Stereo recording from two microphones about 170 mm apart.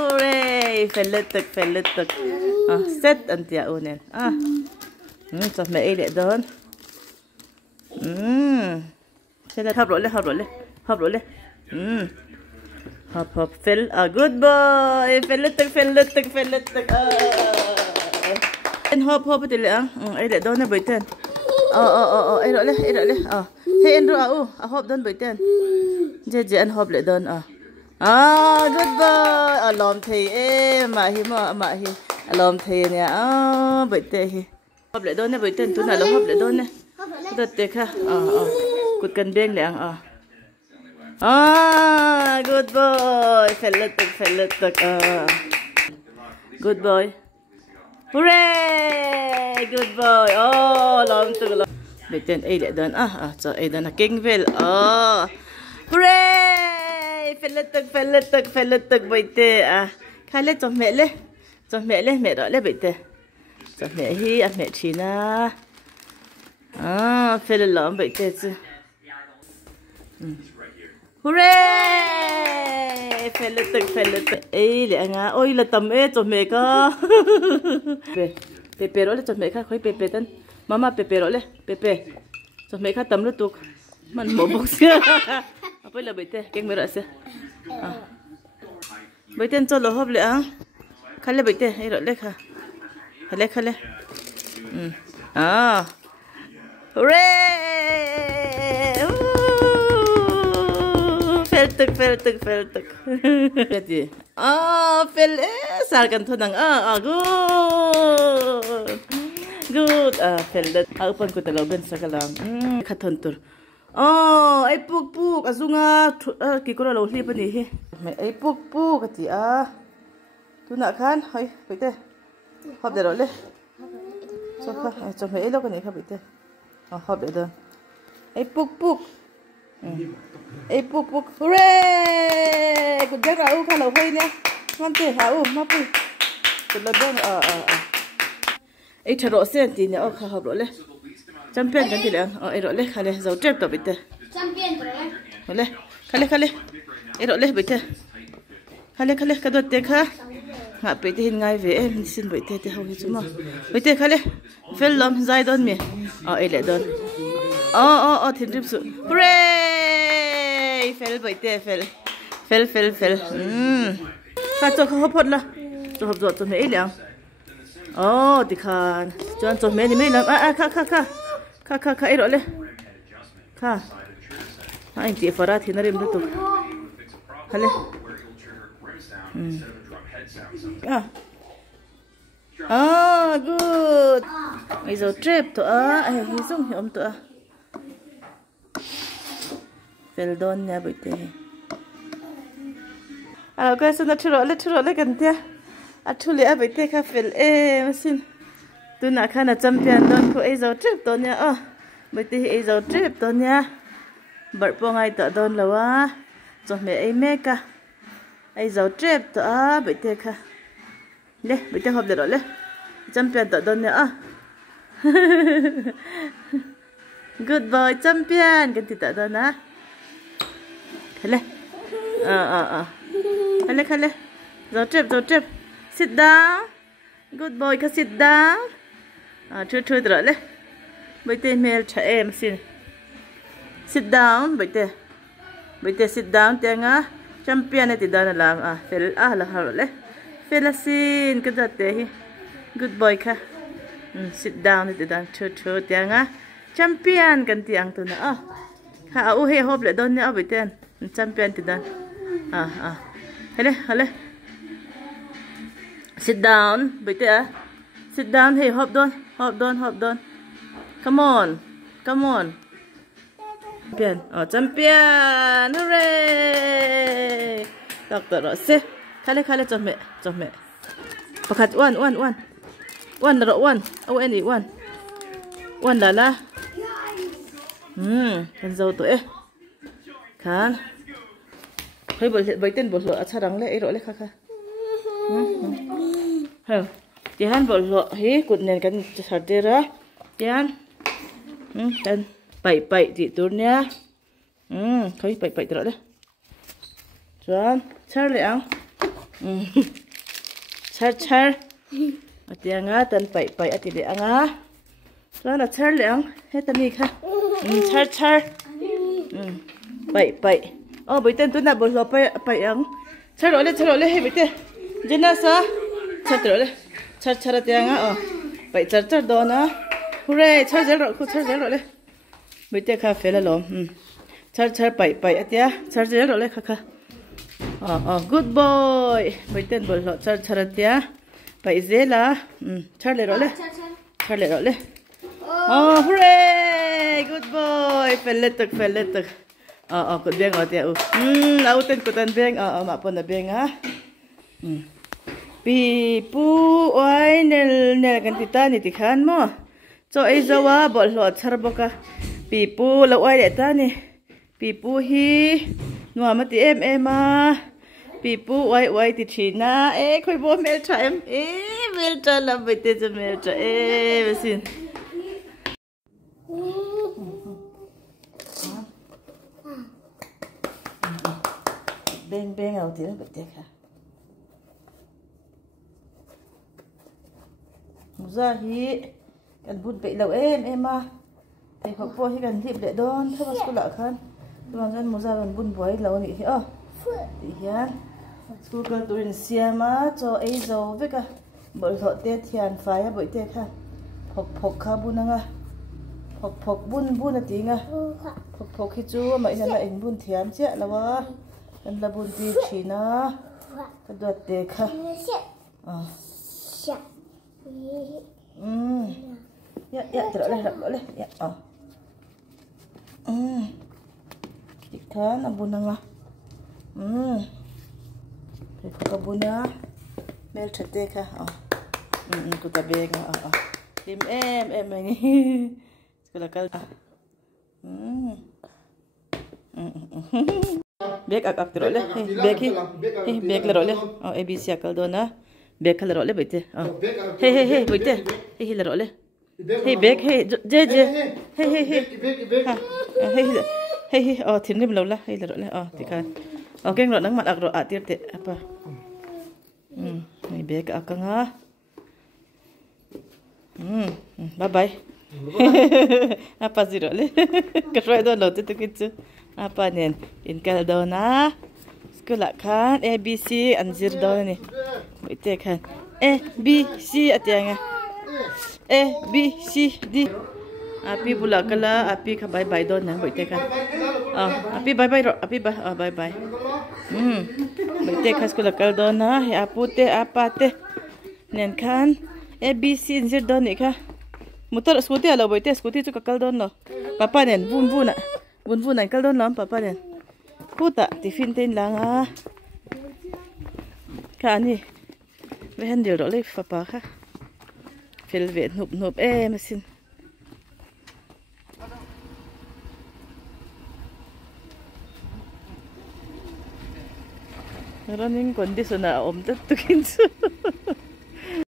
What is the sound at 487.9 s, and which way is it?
Speech, 15° left (ahead or behind).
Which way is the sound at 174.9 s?
10° right (ahead or behind).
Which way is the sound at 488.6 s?
30° left (ahead or behind).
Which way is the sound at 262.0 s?
Centre (ahead or behind).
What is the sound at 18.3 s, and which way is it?
Clapping, 60° right (ahead or behind).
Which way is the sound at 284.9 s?
75° left (ahead or behind).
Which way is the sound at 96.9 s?
10° left (ahead or behind).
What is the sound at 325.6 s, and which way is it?
Speech, 10° right (ahead or behind).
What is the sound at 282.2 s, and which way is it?
Speech, 10° left (ahead or behind).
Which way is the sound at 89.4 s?
5° left (ahead or behind).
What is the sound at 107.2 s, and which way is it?
Speech, 10° left (ahead or behind).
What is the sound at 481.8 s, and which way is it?
Speech, 15° right (ahead or behind).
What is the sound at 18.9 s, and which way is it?
Speech, 5° left (ahead or behind).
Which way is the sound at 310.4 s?
5° right (ahead or behind).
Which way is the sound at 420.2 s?
15° left (ahead or behind).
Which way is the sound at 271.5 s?
25° right (ahead or behind).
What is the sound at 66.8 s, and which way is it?
Speech, 10° left (ahead or behind).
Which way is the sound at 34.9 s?
Centre (ahead or behind).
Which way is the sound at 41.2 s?
10° left (ahead or behind).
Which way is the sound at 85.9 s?
5° left (ahead or behind).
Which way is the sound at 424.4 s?
35° left (ahead or behind).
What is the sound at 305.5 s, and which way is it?
A woman's voice, 10° left (ahead or behind).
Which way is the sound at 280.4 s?
20° right (ahead or behind).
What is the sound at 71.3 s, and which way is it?
Speech, 5° right (ahead or behind).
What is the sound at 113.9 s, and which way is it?
Speech, 15° left (ahead or behind).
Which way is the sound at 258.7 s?
10° right (ahead or behind).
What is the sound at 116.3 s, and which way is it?
Speech, 15° left (ahead or behind).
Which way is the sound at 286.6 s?
5° left (ahead or behind).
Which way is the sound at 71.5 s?
10° left (ahead or behind).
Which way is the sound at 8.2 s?
Centre (ahead or behind).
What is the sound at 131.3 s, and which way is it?
Speech, 25° right (ahead or behind).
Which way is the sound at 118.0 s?
15° right (ahead or behind).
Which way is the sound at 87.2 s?
35° right (ahead or behind).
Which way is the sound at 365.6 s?
5° left (ahead or behind).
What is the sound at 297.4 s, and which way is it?
Speech, 10° left (ahead or behind).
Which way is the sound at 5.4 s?
15° left (ahead or behind).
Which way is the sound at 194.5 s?
10° right (ahead or behind).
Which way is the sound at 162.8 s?
5° left (ahead or behind).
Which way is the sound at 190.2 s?
Centre (ahead or behind).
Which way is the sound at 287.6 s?
Centre (ahead or behind).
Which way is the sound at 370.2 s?
Centre (ahead or behind).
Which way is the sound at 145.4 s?
10° left (ahead or behind).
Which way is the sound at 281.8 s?
25° left (ahead or behind).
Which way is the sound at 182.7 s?
5° left (ahead or behind).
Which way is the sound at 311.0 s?
5° left (ahead or behind).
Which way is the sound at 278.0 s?
30° right (ahead or behind).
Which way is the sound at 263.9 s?
35° right (ahead or behind).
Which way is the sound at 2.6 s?
5° left (ahead or behind).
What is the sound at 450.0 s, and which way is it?
Speech, centre (ahead or behind).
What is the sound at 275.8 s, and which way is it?
Speech, 30° right (ahead or behind).